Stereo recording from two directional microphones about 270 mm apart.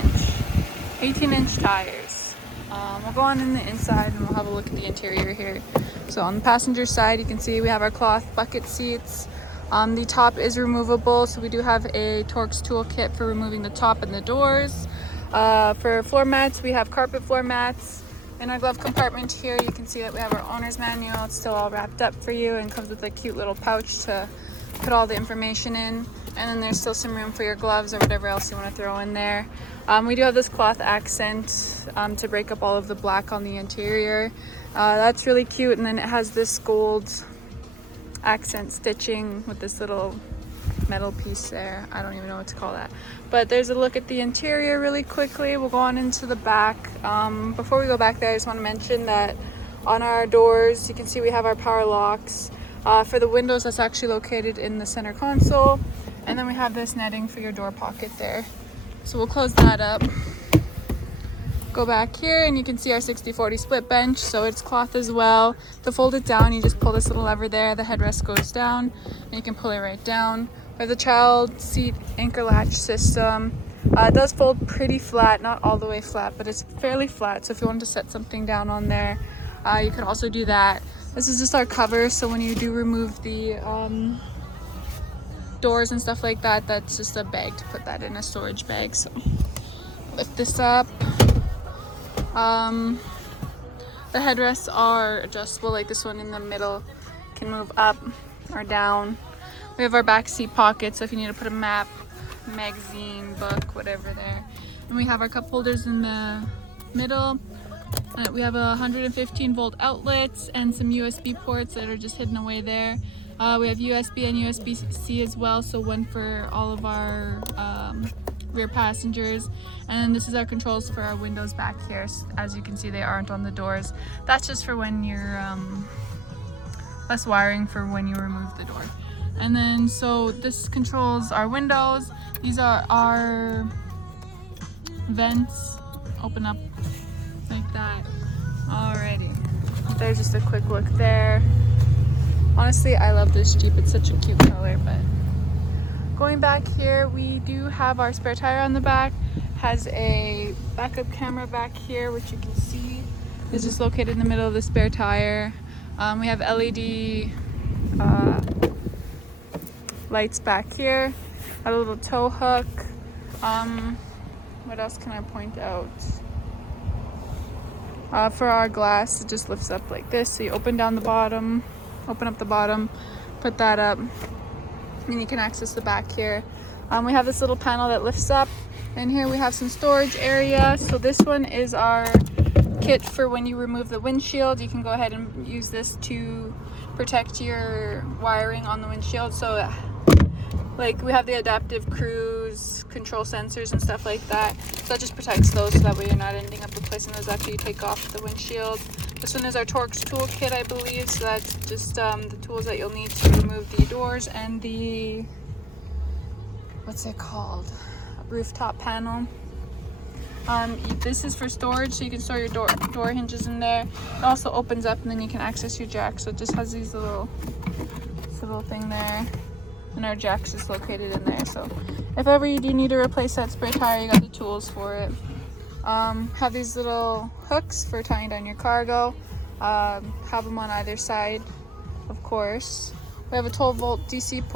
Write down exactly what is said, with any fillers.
eighteen inch tires. Um, we'll go on in the inside and we'll have a look at the interior here. So on the passenger side, you can see we have our cloth bucket seats. Um, the top is removable, so we do have a Torx toolkit for removing the top and the doors. Uh, for floor mats, we have carpet floor mats. In our glove compartment here, you can see that we have our owner's manual. It's still all wrapped up for you and comes with a cute little pouch to put all the information in. And then there's still some room for your gloves or whatever else you want to throw in there. Um, we do have this cloth accent um, to break up all of the black on the interior. Uh, that's really cute. And then it has this gold accent stitching with this little metal piece there. I don't even know what to call that. But there's a look at the interior really quickly. We'll go on into the back. Um, before we go back there, I just want to mention that on our doors, you can see we have our power locks. Uh, for the windows, that's actually located in the center console. And then we have this netting for your door pocket there. So we'll close that up. Go back here and you can see our sixty forty split bench. So it's cloth as well. To fold it down, you just pull this little lever there. The headrest goes down and you can pull it right down. We have the child seat anchor latch system. Uh, it does fold pretty flat, not all the way flat, but it's fairly flat. So if you want to set something down on there, uh, you can also do that. This is just our cover. So when you do remove the um, doors and stuff like that, that's just a bag to put that in, a storage bag. So lift this up. Um, the headrests are adjustable, like this one in the middle can move up or down. We have our back seat pocket, so if you need to put a map, magazine, book, whatever there. And we have our cup holders in the middle. Uh, we have a one hundred fifteen volt outlets and some U S B ports that are just hidden away there. Uh, we have U S B and U S B C as well, so one for all of our um, rear passengers. And then this is our controls for our windows back here. As you can see, they aren't on the doors. That's just for when you're um, less wiring for when you remove the door. And then so this controls our windows. These are our vents, open up like that. Alrighty, there's just a quick look there. Honestly, I love this Jeep. It's such a cute color. But going back here, we do have our spare tire on the back. Has a backup camera back here, which you can see is just located in the middle of the spare tire. Um, we have L E D uh, lights back here. A little tow hook. Um, what else can I point out? Uh, for our glass, it just lifts up like this. So you open down the bottom, open up the bottom, put that up, and you can access the back here. Um, we have this little panel that lifts up, and here we have some storage area. So this one is our kit for when you remove the windshield. You can go ahead and use this to protect your wiring on the windshield. So like we have the adaptive cruise control sensors and stuff like that, so that just protects those, so that way you're not ending up replacing those after you take off the windshield. This one is our Torx toolkit, I believe, so that's just um, the tools that you'll need to remove the doors and the, what's it called, rooftop panel. Um, this is for storage, so you can store your door, door hinges in there. It also opens up and then you can access your jack, so it just has these little, this little thing there. And our jack's just located in there, so if ever you do need to replace that spare tire, you got the tools for it. Um, have these little hooks for tying down your cargo. Um, have them on either side, of course. We have a twelve volt D C port.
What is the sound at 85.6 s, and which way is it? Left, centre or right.
Speech, left.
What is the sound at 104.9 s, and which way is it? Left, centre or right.
Speech, centre.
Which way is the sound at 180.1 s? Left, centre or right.
Centre.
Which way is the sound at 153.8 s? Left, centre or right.
Centre.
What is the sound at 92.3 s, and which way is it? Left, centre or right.
Speech, centre.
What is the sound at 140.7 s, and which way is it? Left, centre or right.
Vehicle, centre.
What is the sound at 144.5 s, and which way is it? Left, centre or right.
Speech, centre.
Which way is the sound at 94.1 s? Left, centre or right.
Centre.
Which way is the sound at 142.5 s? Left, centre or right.
Centre.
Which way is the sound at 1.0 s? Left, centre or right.
Centre.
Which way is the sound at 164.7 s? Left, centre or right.
Centre.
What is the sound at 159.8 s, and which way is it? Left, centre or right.
Speech, centre.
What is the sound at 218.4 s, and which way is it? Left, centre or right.
A woman's voice, centre.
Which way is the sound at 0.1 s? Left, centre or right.
Centre.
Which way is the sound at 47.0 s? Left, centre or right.
Centre.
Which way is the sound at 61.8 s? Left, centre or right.
Centre.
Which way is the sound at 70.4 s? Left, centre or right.
Centre.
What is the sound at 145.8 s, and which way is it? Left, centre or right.
Speech, centre.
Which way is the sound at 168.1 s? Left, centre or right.
Centre.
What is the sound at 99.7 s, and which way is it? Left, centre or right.
Speech, centre.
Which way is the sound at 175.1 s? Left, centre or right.
Centre.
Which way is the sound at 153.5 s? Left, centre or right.
Centre.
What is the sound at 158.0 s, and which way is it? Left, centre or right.
Vehicle, centre.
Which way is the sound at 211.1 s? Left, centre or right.
Centre.